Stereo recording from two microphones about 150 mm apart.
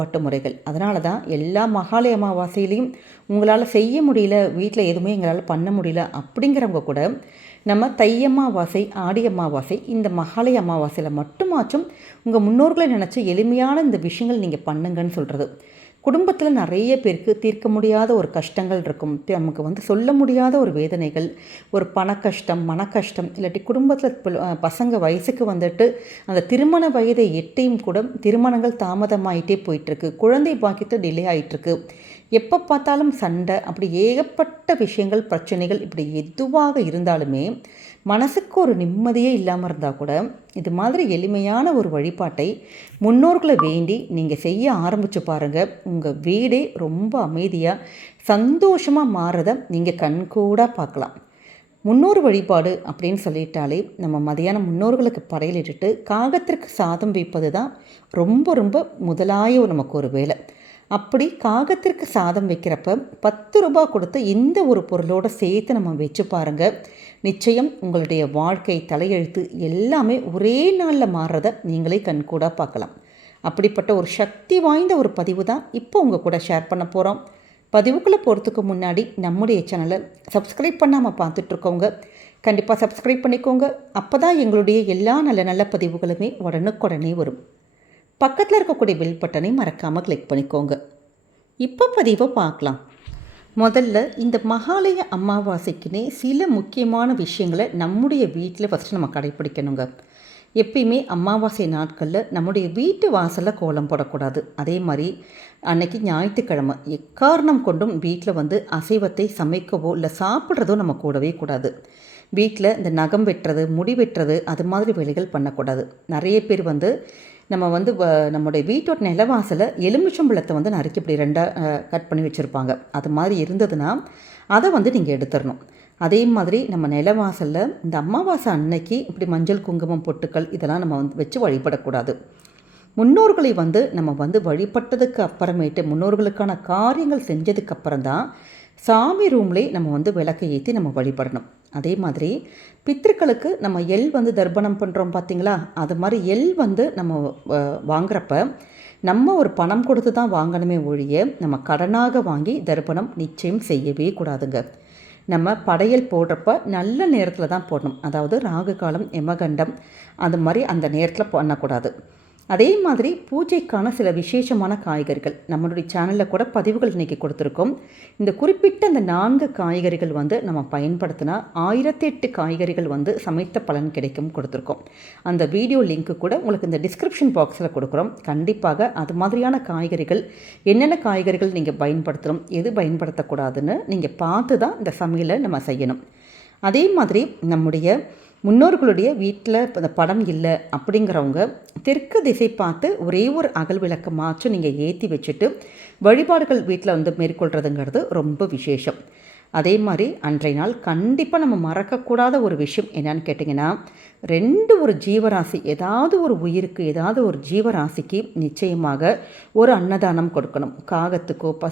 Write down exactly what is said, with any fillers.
வழிபாட்டு முறைகள். அதனால தான் எல்லா மகாலய அமாவாசையிலையும் உங்களால் செய்ய முடியல, வீட்டில் எதுவுமே எங்களால் பண்ண முடியல அப்படிங்கிறவங்க கூட நம்ம தை அமாவாசை, ஆடி அமாவாசை, இந்த மகாலய அமாவாசையில் மட்டுமாச்சும் உங்கள் முன்னோர்களை நினச்சி எளிமையான இந்த விஷயங்கள் நீங்கள் பண்ணுங்கன்னு சொல்கிறது. குடும்பத்தில் நிறைய பேருக்கு தீர்க்க முடியாத ஒரு கஷ்டங்கள் இருக்கும், நமக்கு வந்து சொல்ல முடியாத ஒரு வேதனைகள், ஒரு பண கஷ்டம், மன கஷ்டம், இல்லாட்டி குடும்பத்தில் பசங்க வயசுக்கு வந்துட்டு அந்த திருமண வயதை எட்டியும் கூட திருமணங்கள் தாமதமாயிட்டே போயிட்டுருக்கு, குழந்தை பாக்கிட்டு டிலே ஆகிட்டுருக்கு, எப்போ பார்த்தாலும் சண்டை, அப்படி ஏகப்பட்ட விஷயங்கள், பிரச்சனைகள், இப்படி எதுவாக இருந்தாலுமே மனசுக்கு ஒரு நிம்மதியே இல்லாமல் இருந்தால் கூட இது மாதிரி எளிமையான ஒரு வழிபாட்டை முன்னோர்களை வேண்டி நீங்கள் செய்ய ஆரம்பித்து பாருங்கள். உங்கள் வீடே ரொம்ப அமைதியாக சந்தோஷமாக மாறுறதை நீங்கள் கண்கூடாக பார்க்கலாம். முன்னோர் வழிபாடு அப்படின்னு சொல்லிட்டாலே நம்ம மதியானம் முன்னோர்களுக்கு படையலிட்டுட்டு காகத்திற்கு சாதம் வைப்பது தான் ரொம்ப ரொம்ப முதலாய நமக்கு ஒரு வேலை. அப்படி காகத்திற்கு சாதம் வைக்கிறப்ப பத்து ரூபா கொடுத்து இந்த ஒரு பொருளோடு சேர்த்து நம்ம வச்சு பாருங்கள். நிச்சயம் உங்களுடைய வாழ்க்கை, தலையெழுத்து எல்லாமே ஒரே நாளில் மாறுறதை நீங்களே கண்கூடாக பார்க்கலாம். அப்படிப்பட்ட ஒரு சக்தி வாய்ந்த ஒரு பதிவு தான் இப்போ உங்கள் கூட ஷேர் பண்ண போகிறோம். பதிவுக்குள்ளே போகிறதுக்கு முன்னாடி நம்முடைய சேனலை சப்ஸ்கிரைப் பண்ணாமல் பார்த்துட்ருக்கோங்க, கண்டிப்பாக சப்ஸ்கிரைப் பண்ணிக்கோங்க. அப்போ தான் எங்களுடைய எல்லா நல்ல நல்ல பதிவுகளுமே உடனுக்குடனே வரும். பக்கத்தில் இருக்கக்கூடிய பெல் பட்டனை மறக்காமல் கிளிக் பண்ணிக்கோங்க. இப்போ பதிவை பார்க்கலாம். முதல்ல இந்த மகாலய அமாவாசைக்குன்னே சில முக்கியமான விஷயங்களை நம்முடைய வீட்டில் ஃபஸ்ட்டு நம்ம கடைப்பிடிக்கணுங்க. எப்பயுமே அமாவாசை நாட்களில் நம்முடைய வீட்டு வாசலில் கோலம் போடக்கூடாது. அதே மாதிரி அன்னைக்கு ஞாயிற்றுக்கிழமை எக்காரணம் கொண்டும் வீட்டில் வந்து அசைவத்தை சமைக்கவோ இல்லை சாப்பிட்றதோ நம்ம கூடவே கூடாது. வீட்டில் இந்த நகம் வெட்டுறது, முடி வெட்டுறது, அது மாதிரி வேலைகள் பண்ணக்கூடாது. நிறைய பேர் வந்து நம்ம வந்து நம்முடைய வீட்டோட நிலவாசலை எலுமிச்சம்பழத்தை வந்து நறுக்கி இப்படி ரெண்டாக கட் பண்ணி வச்சுருப்பாங்க. அது மாதிரி இருந்ததுன்னா அதை வந்து நீங்கள் எடுத்துடணும். அதே மாதிரி நம்ம நிலவாசலில் இந்த அமாவாசை அன்னைக்கு இப்படி மஞ்சள், குங்குமம், பொட்டுக்கள் இதெல்லாம் நம்ம வந்து வச்சு வழிபடக்கூடாது. முன்னோர்களை வந்து நம்ம வந்து வழிபட்டதுக்கு அப்புறமேட்டு முன்னோர்களுக்கான காரியங்கள் செஞ்சதுக்கு அப்புறம் தான் சாமி ரூம்லேயே நம்ம வந்து விளக்கை ஏற்றி நம்ம வழிபடணும். அதே மாதிரி பித்திருக்களுக்கு நம்ம எள் வந்து தர்ப்பணம் பண்ணுறோம் பார்த்திங்களா, அது மாதிரி எள் வந்து நம்ம வாங்குறப்ப நம்ம ஒரு பணம் கொடுத்து தான் வாங்கணுமே ஒழிய நம்ம கடனாக வாங்கி தர்ப்பணம் நிச்சயம் செய்யவே கூடாதுங்க. நம்ம படையல் போடுறப்ப நல்ல நேரத்தில் தான் போடணும். அதாவது ராகு காலம், யமகண்டம் அது மாதிரி அந்த நேரத்தில் பண்ணக்கூடாது. அதே மாதிரி பூஜைக்கான சில விசேஷமான காய்கறிகள் நம்மளுடைய சேனலில் கூட பதிவுகள் இன்றைக்கி கொடுத்துருக்கோம். இந்த குறிப்பிட்ட அந்த நான்கு காய்கறிகள் வந்து நம்ம பயன்படுத்தினா ஆயிரத்தி எட்டு காய்கறிகள் வந்து சமைத்த பலன் கிடைக்கும் கொடுத்துருக்கோம். அந்த வீடியோ லிங்க்கு கூட உங்களுக்கு இந்த டிஸ்கிரிப்ஷன் பாக்ஸில் கொடுக்குறோம். கண்டிப்பாக அது மாதிரியான காய்கறிகள், என்னென்ன காய்கறிகள் நீங்கள் பயன்படுத்தணும், எது பயன்படுத்தக்கூடாதுன்னு நீங்கள் பார்த்து தான் இந்த சமையலை நம்ம செய்யணும். அதே மாதிரி நம்முடைய முன்னோர்களுடைய வீட்டில் இந்த படம் இல்லை அப்படிங்கிறவங்க தெற்கு திசை பார்த்து ஒரே ஒரு அகல் விளக்கமாச்சும் நீங்கள் ஏற்றி வச்சுட்டு வழிபாடுகள் வீட்டில் வந்து மேற்கொள்கிறதுங்கிறது ரொம்ப விசேஷம். அதே மாதிரி அன்றைய நாள் கண்டிப்பாக நம்ம மறக்கக்கூடாத ஒரு விஷயம் என்னன்னு கேட்டிங்கன்னா, ரெண்டு ஒரு ஜீவராசி, ஏதாவது ஒரு உயிருக்கு, ஏதாவது ஒரு ஜீவராசிக்கு நிச்சயமாக ஒரு அன்னதானம் கொடுக்கணும். காகத்துக்கோ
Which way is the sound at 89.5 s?
30° right (ahead or behind).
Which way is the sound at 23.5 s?
20° right (ahead or behind).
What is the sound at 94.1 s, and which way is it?
A woman's voice, 20° right (ahead or behind).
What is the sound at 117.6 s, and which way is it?
A woman's voice, 20° right (ahead or behind).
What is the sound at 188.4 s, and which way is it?
A woman's voice, 20° right (ahead or behind).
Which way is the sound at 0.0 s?
15° right (ahead or behind).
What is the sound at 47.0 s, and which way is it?
A woman's voice, 20° right (ahead or behind).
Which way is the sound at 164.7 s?
10° right (ahead or behind).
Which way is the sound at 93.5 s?
15° right (ahead or behind).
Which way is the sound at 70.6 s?
20° right (ahead or behind).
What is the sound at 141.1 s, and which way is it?
A woman's voice, 20° right (ahead or behind).